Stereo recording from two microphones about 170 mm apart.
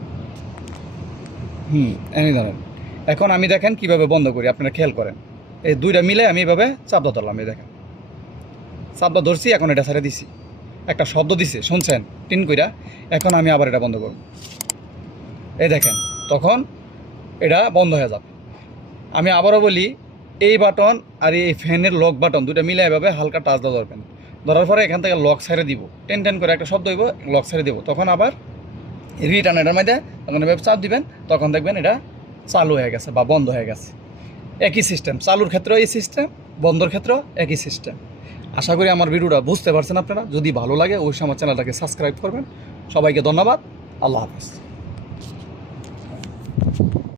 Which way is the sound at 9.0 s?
90° right.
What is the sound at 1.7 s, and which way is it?
A man's voice, 65° right (ahead or behind).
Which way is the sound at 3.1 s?
90° right.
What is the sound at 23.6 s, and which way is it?
A man's voice, 90° right.